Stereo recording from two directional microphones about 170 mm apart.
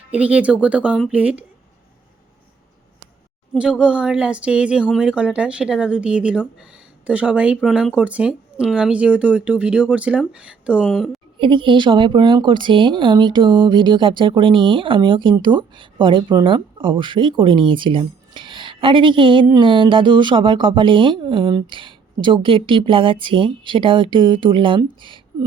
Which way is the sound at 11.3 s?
30° right (ahead or behind).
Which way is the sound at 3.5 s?
5° right (ahead or behind).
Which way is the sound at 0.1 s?
10° right (ahead or behind).